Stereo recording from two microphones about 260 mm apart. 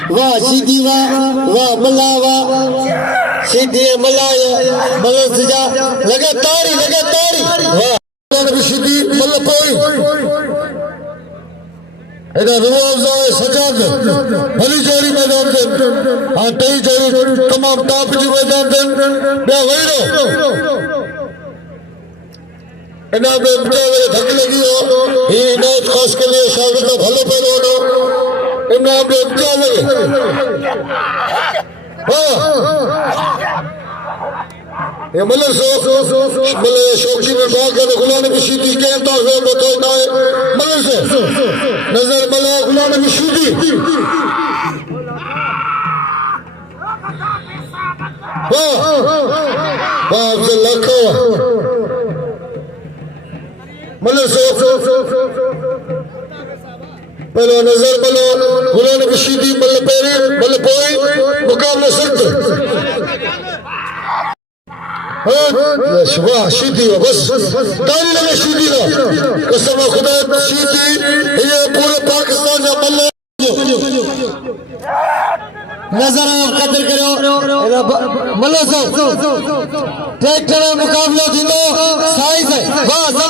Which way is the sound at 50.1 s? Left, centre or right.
Right.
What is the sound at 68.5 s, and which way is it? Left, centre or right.
A man's voice, right.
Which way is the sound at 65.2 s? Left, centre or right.
Right.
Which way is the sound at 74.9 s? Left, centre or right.
Centre.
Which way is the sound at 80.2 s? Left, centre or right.
Right.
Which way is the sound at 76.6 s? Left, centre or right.
Centre.